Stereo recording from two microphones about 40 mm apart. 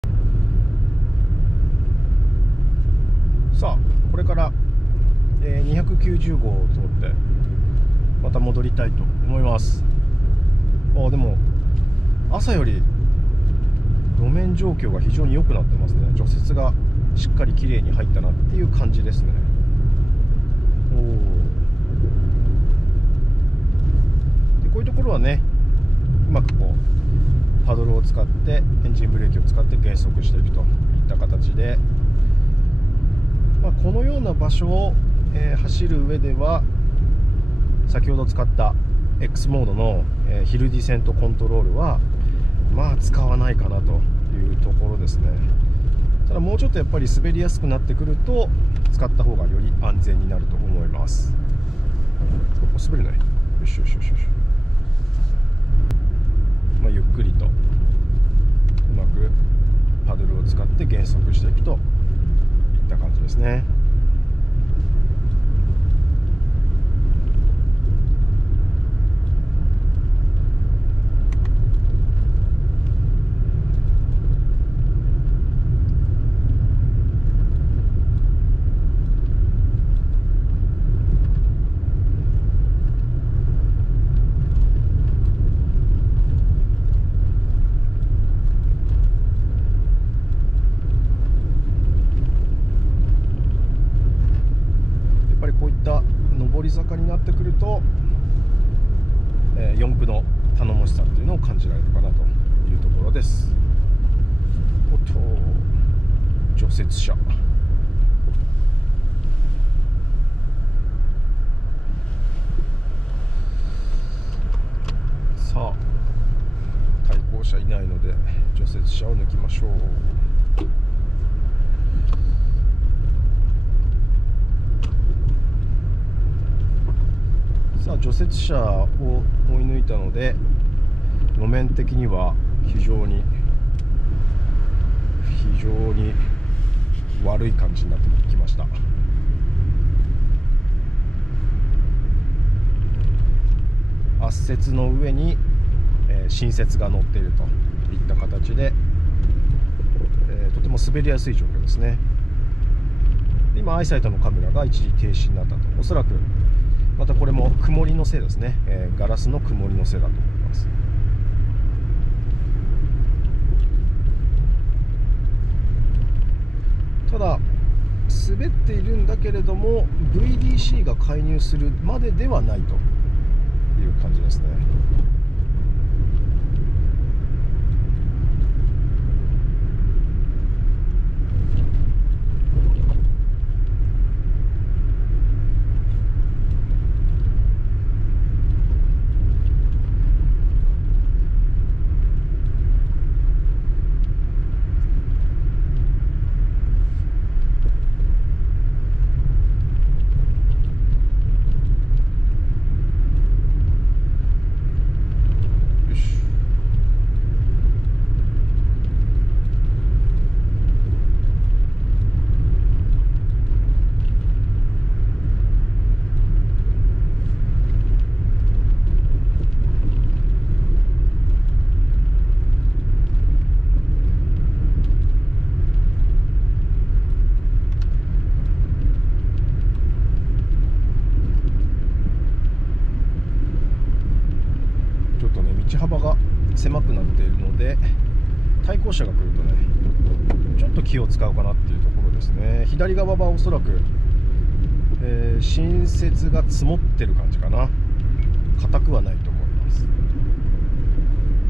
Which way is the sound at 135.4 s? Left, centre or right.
Centre.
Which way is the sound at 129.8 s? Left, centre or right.
Centre.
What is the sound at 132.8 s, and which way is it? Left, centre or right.
Speech, centre.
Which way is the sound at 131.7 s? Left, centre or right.
Centre.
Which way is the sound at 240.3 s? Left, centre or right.
Centre.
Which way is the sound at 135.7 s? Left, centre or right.
Centre.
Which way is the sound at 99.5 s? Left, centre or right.
Centre.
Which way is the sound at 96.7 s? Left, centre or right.
Centre.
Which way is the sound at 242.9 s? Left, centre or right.
Centre.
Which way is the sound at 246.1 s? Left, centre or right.
Centre.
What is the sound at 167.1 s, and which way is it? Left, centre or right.
Vehicle, centre.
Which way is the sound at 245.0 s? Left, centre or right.
Centre.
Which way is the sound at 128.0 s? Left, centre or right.
Centre.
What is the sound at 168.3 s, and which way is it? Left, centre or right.
Speech, centre.